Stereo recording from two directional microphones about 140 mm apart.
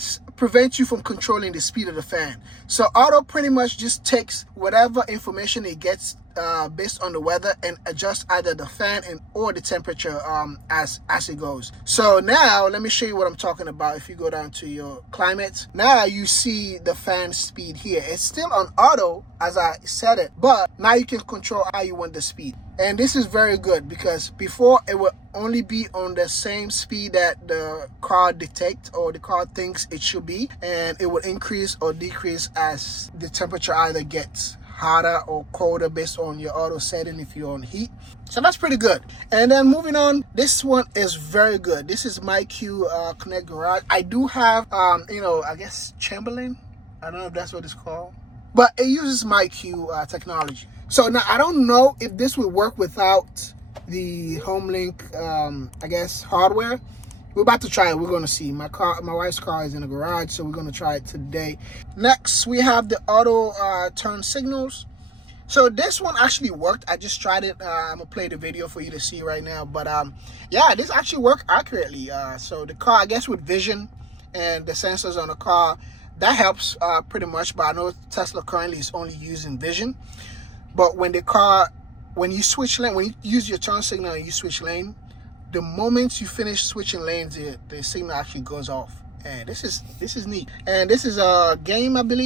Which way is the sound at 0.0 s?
35° right (ahead or behind).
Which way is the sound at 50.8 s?
15° left (ahead or behind).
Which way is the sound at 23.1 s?
35° right (ahead or behind).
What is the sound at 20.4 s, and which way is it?
Speech, 40° right (ahead or behind).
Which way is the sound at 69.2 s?
45° right (ahead or behind).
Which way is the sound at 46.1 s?
20° right (ahead or behind).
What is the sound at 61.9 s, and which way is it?
Speech, 35° right (ahead or behind).